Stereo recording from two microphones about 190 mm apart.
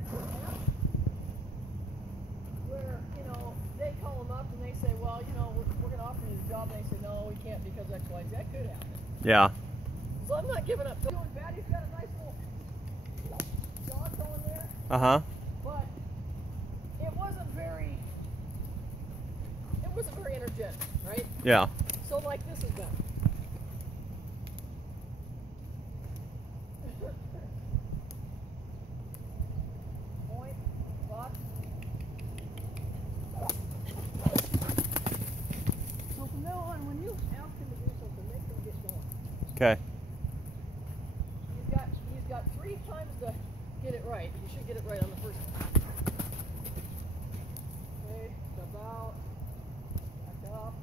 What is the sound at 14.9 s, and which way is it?
Speech, centre (ahead or behind).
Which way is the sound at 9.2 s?
5° right (ahead or behind).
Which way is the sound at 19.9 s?
5° right (ahead or behind).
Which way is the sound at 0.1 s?
10° right (ahead or behind).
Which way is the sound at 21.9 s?
40° right (ahead or behind).